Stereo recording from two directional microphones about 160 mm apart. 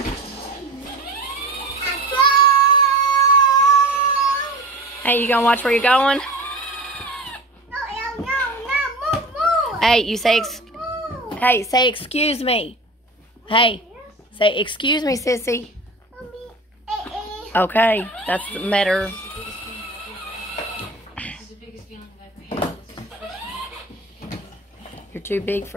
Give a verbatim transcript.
Hey, you gonna watch where you're going? No, no, no, move, move. Hey, you say, ex move. Hey, say excuse me. Hey, say excuse me, sissy. Okay, that's the matter. You're too big for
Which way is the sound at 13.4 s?
35° left (ahead or behind).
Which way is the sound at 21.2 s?
10° left (ahead or behind).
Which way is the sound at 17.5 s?
10° left (ahead or behind).